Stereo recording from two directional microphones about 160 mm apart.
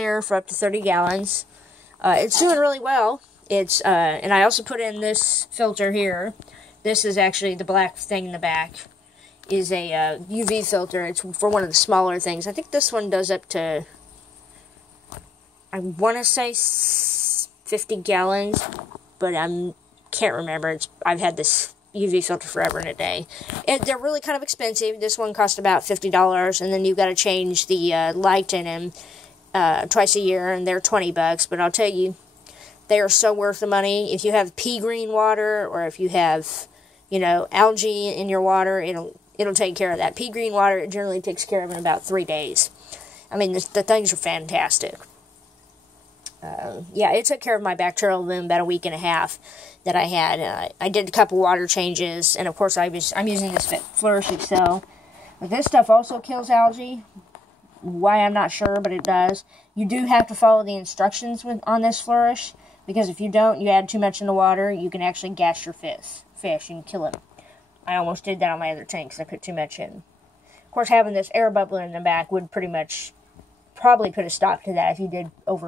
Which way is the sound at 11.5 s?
5° left (ahead or behind).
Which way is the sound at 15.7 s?
10° right (ahead or behind).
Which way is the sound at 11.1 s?
10° right (ahead or behind).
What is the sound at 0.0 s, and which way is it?
A woman's voice, 5° right (ahead or behind).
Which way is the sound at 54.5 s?
Centre (ahead or behind).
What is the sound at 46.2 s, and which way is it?
A woman's voice, 20° right (ahead or behind).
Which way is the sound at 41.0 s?
25° right (ahead or behind).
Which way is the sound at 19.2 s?
15° right (ahead or behind).